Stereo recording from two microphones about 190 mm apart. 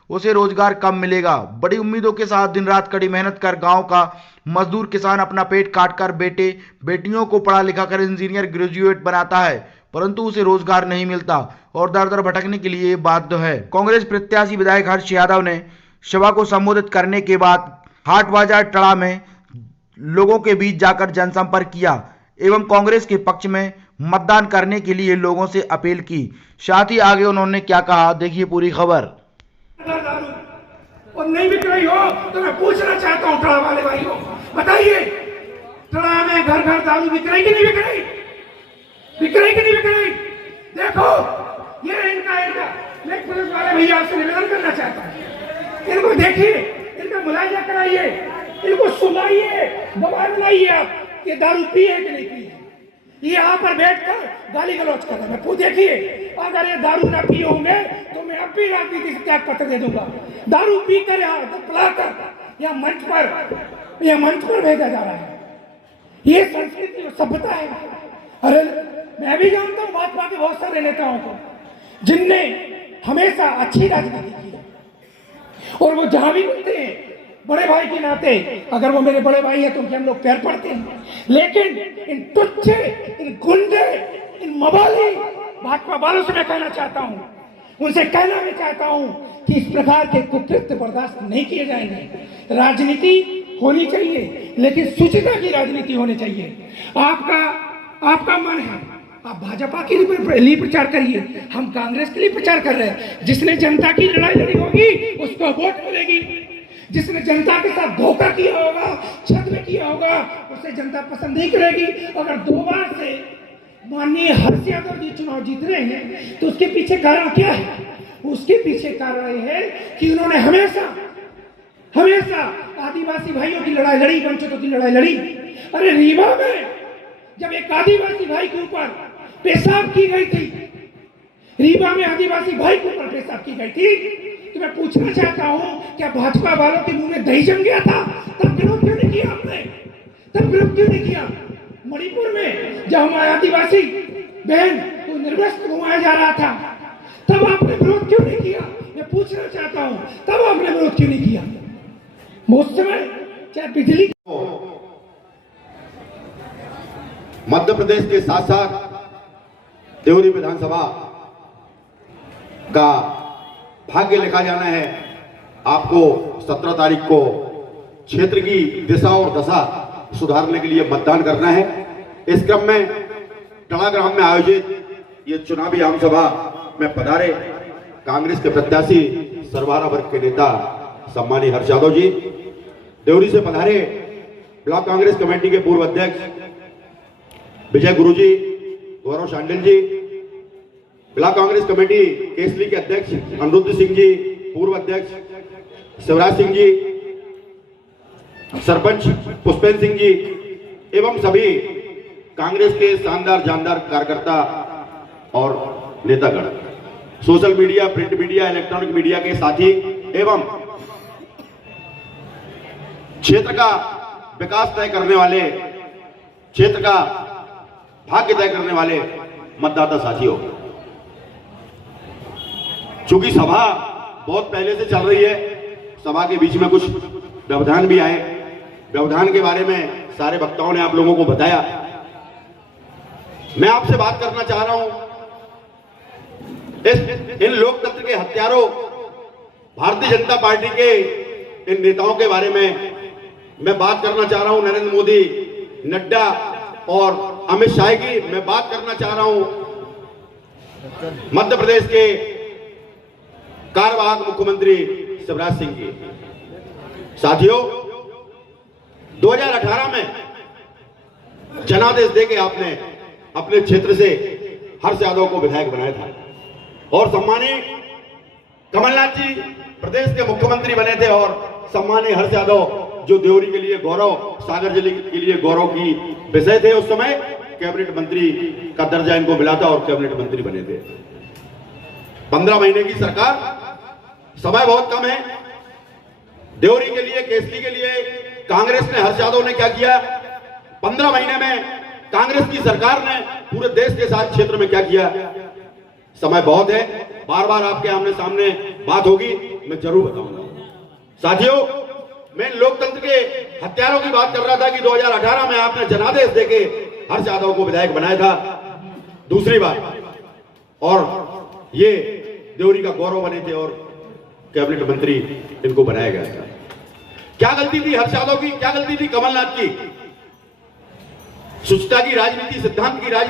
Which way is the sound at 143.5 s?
40° left (ahead or behind).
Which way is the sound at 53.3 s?
40° left (ahead or behind).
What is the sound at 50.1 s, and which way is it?
A man's voice, 30° left (ahead or behind).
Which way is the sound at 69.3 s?
35° left (ahead or behind).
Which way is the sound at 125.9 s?
10° left (ahead or behind).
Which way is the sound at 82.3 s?
50° left (ahead or behind).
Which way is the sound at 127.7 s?
35° left (ahead or behind).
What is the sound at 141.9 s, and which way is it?
A man's voice, 40° left (ahead or behind).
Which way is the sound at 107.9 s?
45° left (ahead or behind).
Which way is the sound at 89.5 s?
40° left (ahead or behind).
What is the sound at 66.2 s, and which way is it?
A man's voice, 30° left (ahead or behind).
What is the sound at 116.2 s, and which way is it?
A man's voice, 40° left (ahead or behind).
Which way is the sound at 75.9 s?
35° left (ahead or behind).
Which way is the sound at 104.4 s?
10° right (ahead or behind).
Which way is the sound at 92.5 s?
50° left (ahead or behind).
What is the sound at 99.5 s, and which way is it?
A woman's voice, centre (ahead or behind).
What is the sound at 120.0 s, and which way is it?
A man's voice, 40° left (ahead or behind).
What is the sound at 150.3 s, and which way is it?
A man's voice, 40° left (ahead or behind).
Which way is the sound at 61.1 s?
35° left (ahead or behind).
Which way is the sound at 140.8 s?
45° left (ahead or behind).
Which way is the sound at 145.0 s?
40° left (ahead or behind).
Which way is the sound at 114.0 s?
40° left (ahead or behind).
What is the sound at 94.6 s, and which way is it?
A woman's voice, 25° left (ahead or behind).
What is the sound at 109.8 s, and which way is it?
A woman's voice, 50° left (ahead or behind).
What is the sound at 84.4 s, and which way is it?
A man's voice, 35° left (ahead or behind).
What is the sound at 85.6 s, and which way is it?
A man's voice, 15° left (ahead or behind).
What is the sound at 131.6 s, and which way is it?
A man's voice, 40° left (ahead or behind).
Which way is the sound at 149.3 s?
45° left (ahead or behind).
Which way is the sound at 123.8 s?
40° left (ahead or behind).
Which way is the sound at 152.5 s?
40° left (ahead or behind).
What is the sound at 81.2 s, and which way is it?
A man's voice, 25° left (ahead or behind).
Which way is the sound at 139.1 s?
45° left (ahead or behind).